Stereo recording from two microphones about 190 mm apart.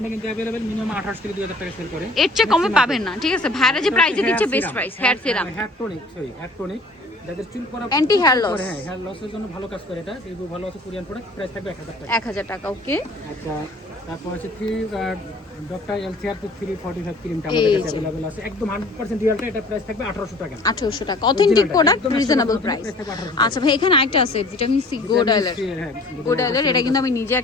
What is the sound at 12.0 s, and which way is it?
Speech, 10° left (ahead or behind).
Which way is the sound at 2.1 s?
Centre (ahead or behind).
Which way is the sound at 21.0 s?
20° left (ahead or behind).